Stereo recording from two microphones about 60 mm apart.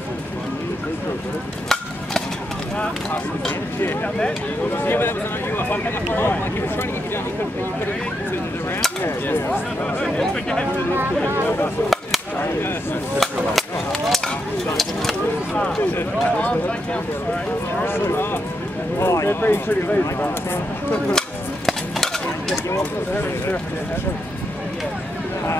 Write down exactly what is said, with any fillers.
Oh, they're pretty pretty lazy.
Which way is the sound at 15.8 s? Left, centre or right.
Left.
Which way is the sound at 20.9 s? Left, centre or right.
Centre.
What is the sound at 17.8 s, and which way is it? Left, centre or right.
Speech, left.